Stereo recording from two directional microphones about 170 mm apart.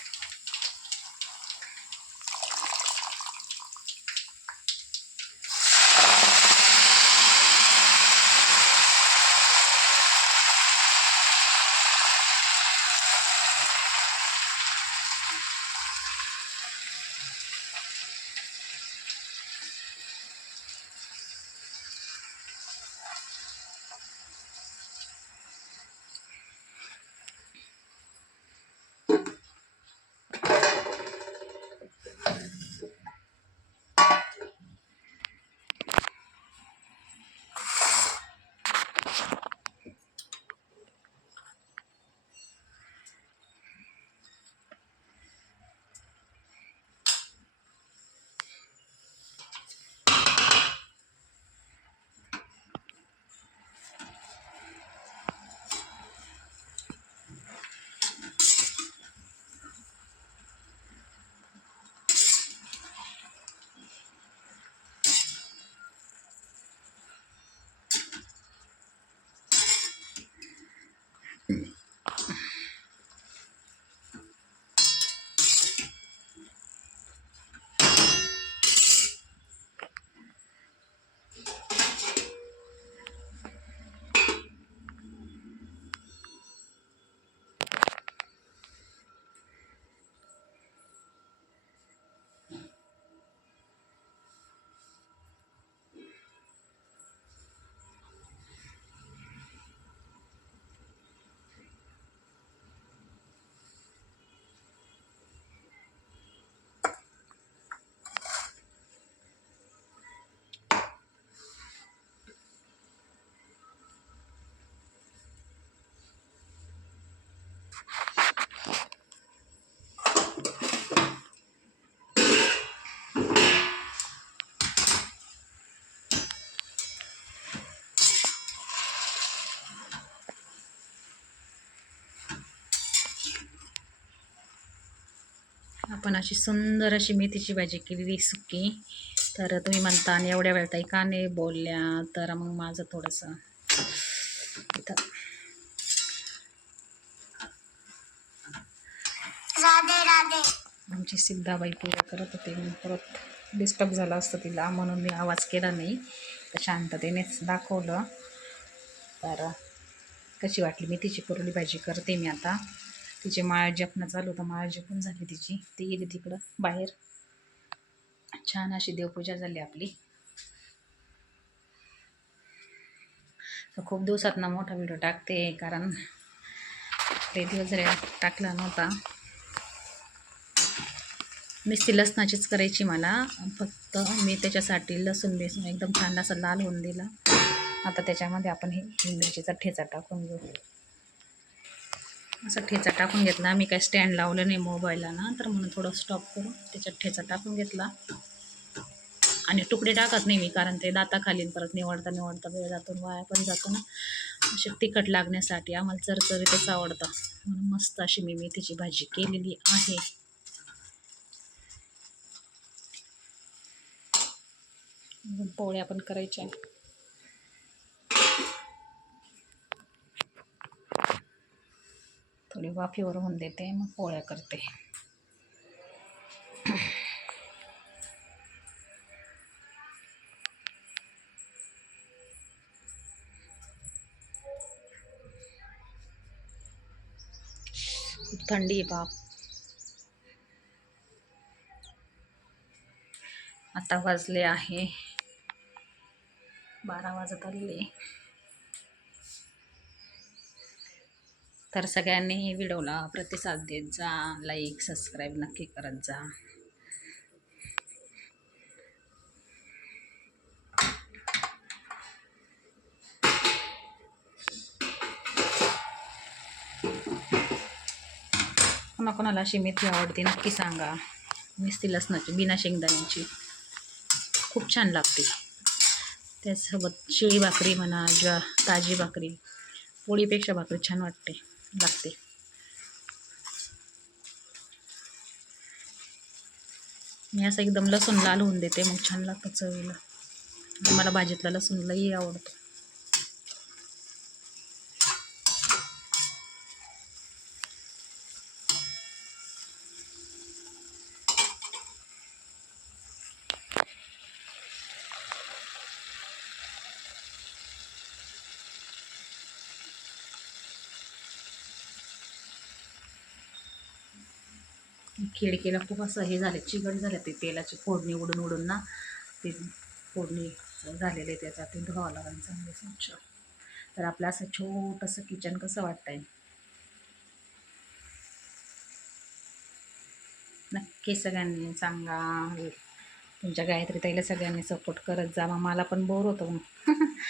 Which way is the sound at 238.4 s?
5° left (ahead or behind).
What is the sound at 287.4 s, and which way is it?
Speech, 5° right (ahead or behind).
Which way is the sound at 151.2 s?
5° right (ahead or behind).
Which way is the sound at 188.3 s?
10° right (ahead or behind).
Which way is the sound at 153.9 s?
Centre (ahead or behind).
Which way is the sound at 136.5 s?
Centre (ahead or behind).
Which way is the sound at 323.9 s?
5° left (ahead or behind).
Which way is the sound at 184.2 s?
5° right (ahead or behind).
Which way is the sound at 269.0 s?
5° left (ahead or behind).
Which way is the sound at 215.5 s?
Centre (ahead or behind).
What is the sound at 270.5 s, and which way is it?
Speech, 5° right (ahead or behind).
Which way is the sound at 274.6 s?
5° right (ahead or behind).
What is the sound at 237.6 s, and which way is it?
Bird, centre (ahead or behind).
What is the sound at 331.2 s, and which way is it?
A woman's voice, 10° left (ahead or behind).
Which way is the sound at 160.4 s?
5° right (ahead or behind).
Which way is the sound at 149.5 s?
60° left (ahead or behind).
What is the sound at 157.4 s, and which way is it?
Speech, 5° right (ahead or behind).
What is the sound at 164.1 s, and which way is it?
Speech, 15° left (ahead or behind).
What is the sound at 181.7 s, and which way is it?
Speech, centre (ahead or behind).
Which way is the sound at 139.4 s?
Centre (ahead or behind).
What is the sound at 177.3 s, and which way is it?
Speech, centre (ahead or behind).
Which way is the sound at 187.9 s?
Centre (ahead or behind).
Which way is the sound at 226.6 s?
10° right (ahead or behind).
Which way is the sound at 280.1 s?
5° right (ahead or behind).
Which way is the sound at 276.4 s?
10° right (ahead or behind).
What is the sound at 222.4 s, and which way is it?
Speech, centre (ahead or behind).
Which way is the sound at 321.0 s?
5° left (ahead or behind).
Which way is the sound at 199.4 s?
10° right (ahead or behind).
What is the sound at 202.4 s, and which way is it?
Speech, 5° right (ahead or behind).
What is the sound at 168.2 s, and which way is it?
Speech, 10° left (ahead or behind).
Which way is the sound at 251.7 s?
5° left (ahead or behind).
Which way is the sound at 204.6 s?
5° right (ahead or behind).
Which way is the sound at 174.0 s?
5° left (ahead or behind).